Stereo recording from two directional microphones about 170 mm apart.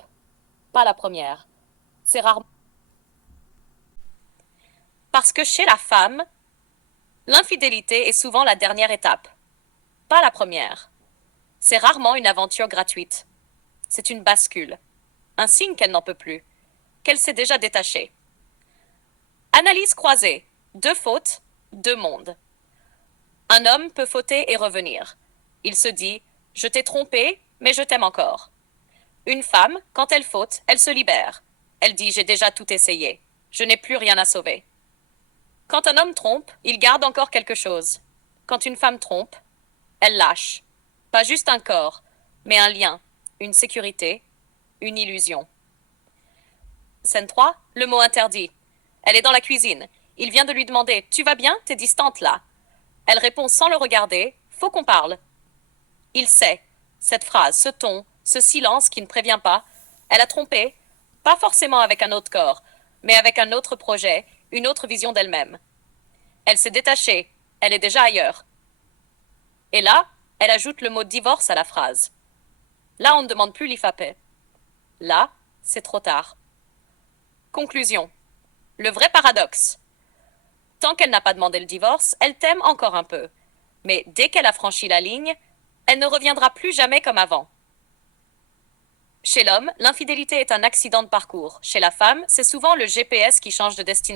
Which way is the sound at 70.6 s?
50° right (ahead or behind).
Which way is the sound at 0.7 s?
60° right (ahead or behind).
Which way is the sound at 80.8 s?
50° right (ahead or behind).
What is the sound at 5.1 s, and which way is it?
Speech, 50° right (ahead or behind).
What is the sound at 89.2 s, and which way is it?
A woman's voice, 50° right (ahead or behind).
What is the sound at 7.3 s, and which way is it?
Speech, 50° right (ahead or behind).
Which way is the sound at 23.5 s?
45° right (ahead or behind).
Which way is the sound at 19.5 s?
45° right (ahead or behind).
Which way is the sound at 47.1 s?
50° right (ahead or behind).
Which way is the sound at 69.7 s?
45° right (ahead or behind).